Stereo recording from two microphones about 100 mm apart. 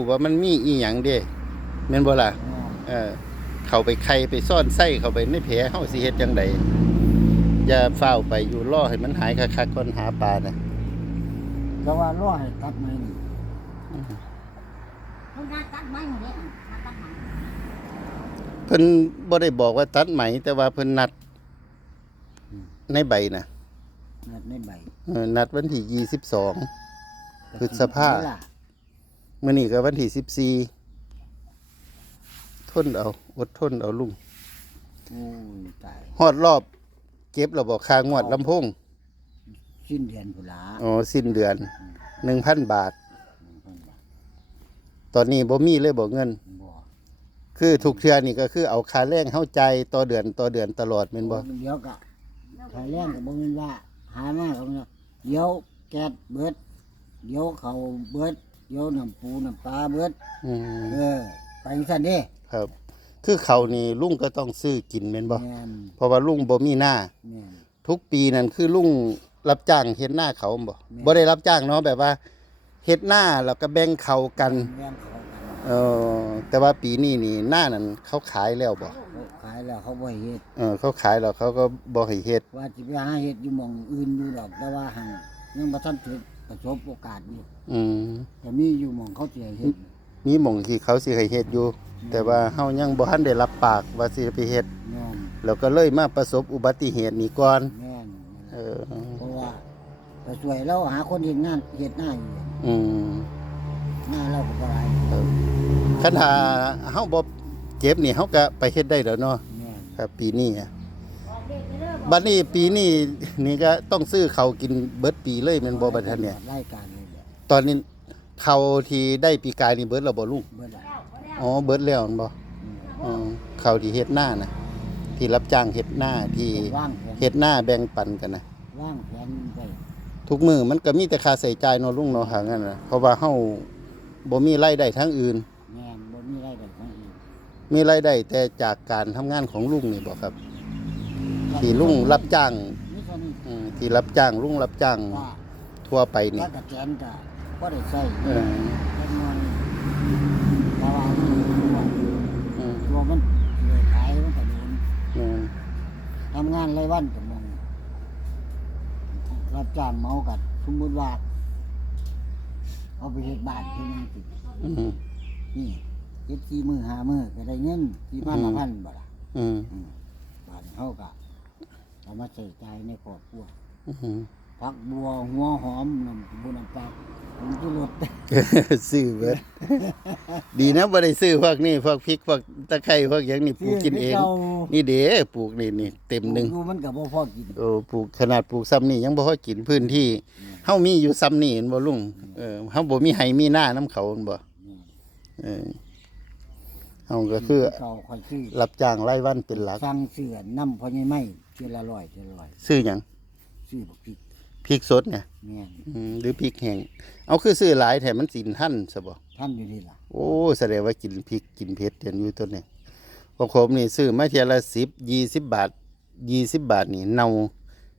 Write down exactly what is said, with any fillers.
ว่ามันมีอีหยังเด้แม่นบ่ล่ะเออเข้าไปไข่ไปซ่อนไส้เข้าไปในแผลเฮาสิเฮ็ดจังได๋อย่าเฝ้าไปอยู่รอให้มันหายคักๆก่อนหาปลาน่ะก็ว่ารอให้ตัดไม้นี่เพิ่นตัดไม้เด้ตัดไม้เพิ่นบ่ได้บอกว่าตัดไหมแต่ว่าเพิ่นนัดในใบน่ะนัดในใบเออนัดวันที่ยี่สิบสองพฤษภาคมมื้อนี้ก็วันที่สิบสี่ทนเอาอดทนเอาลุงโอ้ยตายฮอดรอบเก็บแล้วบ่ค่างวดลำโพงสิ้นเดือนพุ่นล่ะอ๋อสิ้นเดือน หนึ่งพัน บาทตอนนี้บ่มีเลยบ่เงินบ่คือทุกเทื่อนี่ก็คือเอาค่าแรงเฮาจ่ายต่อเดือนต่อเดือนตลอดแม่นบ่เดี๋ยวก็ค่าแรงก็บ่แม่นว่าหามาเขาเนี่ยเดี๋ยวแก๊สเบิดเดี๋ยวเขาเบิดเดี๋ยวน้ำปูน้ำปลาเบิดอืมเออไปซั่นเด้ครับคือเขานี่ลุงก็ต้องซื้อกินแม่นบ่เพราะว่าลุงบ่มีหน้าทุกปีนั่นคือลุงรับจ้างเฮ็ดหน้าเขาบ่บ่ได้รับจ้างเนาะแบบว่าเฮ็ดหน้าแล้วก็แบ่งเขากันเออแต่ว่าปีนี้นี่หน้านั้นเขาขายแล้วบ่ขายแล้วเขาบ่ให้เฮ็ดเออเขาขายแล้วเขาก็บ่ให้เฮ็ดว่าสิไปหาเฮ็ดอยู่หม่องอื่นอยู่ดอกแต่ว่าหั่นยังบ่ทันถึงประสบโอกาสอยู่อืมแต่มีอยู่หม่องเขาสิให้เฮ็ดมีหม่องที่เขาสิให้เฮ็ดอยู่แต่ว่าเฮายังบ่ทันได้รับปากว่าสิไปเฮ็ดแล้วก็เลยมาประสบอุบัติเหตุนี้ก่อนแม่นเออเพราะว่าก็ช่วยเราหาคนเฮ็ดงานเฮ็ดหน้าอยู่อืมหน้าเราก็บ่ได้คันถ้าเฮาบ่เจ็บนี่เฮาก็ไปเฮ็ดได้แล้วเนาะครับปีนี้บัดนี้ปีนี้นี่ก็ต้องซื้อข้าวกินเบิดปีเลยแม่นบ่บัดท่านเนี่ยรายการเลยตอนนี้ข้าวที่ได้ปีกายนี่เบิดแล้วบ่ลุงเบิดแล้วอ๋อเบิดแล้วบ่อ๋อข้าวที่เฮ็ดหน้าน่ะที่รับจ้างเฮ็ดหน้าที่เฮ็ดหน้าแบ่งปันกันน่ะวางแผนไว้ทุกมื้อมันก็มีแต่ค่าใช้จ่ายเนาะลุงเนาะหางั้นน่ะเพราะว่าเฮาบ่มีรายได้ทางอื่นแม่นบ่มีรายได้ทางอื่นมีรายได้แต่จากการทำงานของลุงนี่บ่ครับที่ลุงรับจ้างอือที่รับจ้างลุงรับจ้างทั่วไปนี่ก็แจนก็บ่ได้ใช้เออแต่ว่าอือตัวมันเลยขายมันก็โดนอือทำงานรายวันก็มองรับจ้างเมากันสมมุติว่าเอาไปเฮ็ดบ้านเพิ่นจังซี่อือนี่เฮ็ดสี่มื้อห้ามื้อก็ได้เงิน สี่พัน ห้าพัน บ่ล่ะอือบ้านเฮาก็เอามาใช้จ่ายในครอบครัวอือผักบัวหัวหอมน้ำบุน้ำปลาผมสิลดซื้อเบิดดีนะบ่ได้ซื้อพวกนี้พวกพริกพวกตะไคร้พวกหยังนี่ปลูกกินเองนี่เด้ปลูกนี่นี่เต็มนึงมันก็บ่พอกินเออปลูกขนาดปลูกซ้ำนี่ยังบ่พอกินพื้นที่เฮามีอยู่ซ้ำนี่เห็นบ่ลุงเออเฮาบ่มีไห้มีหน้านำเขาบ่เออเฮาก็คือรับจ้างรายวันเป็นหลักสั่งซื้อนำพ่อใหญ่ไม้เทื่อละร้อยเทื่อละร้อยซื้อหยังซื้อบักพริกพริกสดเนี่ยแม่นอืมหรือพริกแห้งเอาคือซื้อหลายแถมมันสินทันซะบ่ทันอยู่นี่ล่ะโอ้แสดงว่ากินพริกกินเผ็ดเด่นอยู่ตัวนี้พวกผมนี่ซื้อมาเที่ยละสิบ ยี่สิบบาทยี่สิบบาทนี่เน่า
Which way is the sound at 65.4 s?
40° left (ahead or behind).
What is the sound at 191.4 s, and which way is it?
Speech, 15° left (ahead or behind).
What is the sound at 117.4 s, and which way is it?
Speech, 45° left (ahead or behind).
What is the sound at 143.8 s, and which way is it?
A man's voice, 35° left (ahead or behind).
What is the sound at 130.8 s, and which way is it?
A man's voice, 55° left (ahead or behind).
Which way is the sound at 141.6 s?
45° left (ahead or behind).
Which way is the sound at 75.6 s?
30° left (ahead or behind).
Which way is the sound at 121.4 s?
55° left (ahead or behind).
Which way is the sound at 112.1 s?
45° left (ahead or behind).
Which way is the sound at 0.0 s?
15° left (ahead or behind).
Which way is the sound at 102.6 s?
60° left (ahead or behind).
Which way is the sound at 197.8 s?
30° left (ahead or behind).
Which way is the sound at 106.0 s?
50° left (ahead or behind).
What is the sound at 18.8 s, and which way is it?
A man's voice, 35° left (ahead or behind).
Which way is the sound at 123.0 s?
55° left (ahead or behind).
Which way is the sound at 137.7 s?
45° left (ahead or behind).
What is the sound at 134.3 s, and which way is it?
A man's voice, 55° left (ahead or behind).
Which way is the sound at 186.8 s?
25° left (ahead or behind).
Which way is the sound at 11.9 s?
30° left (ahead or behind).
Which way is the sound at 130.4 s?
65° left (ahead or behind).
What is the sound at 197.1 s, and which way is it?
Speech, 40° left (ahead or behind).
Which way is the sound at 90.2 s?
40° left (ahead or behind).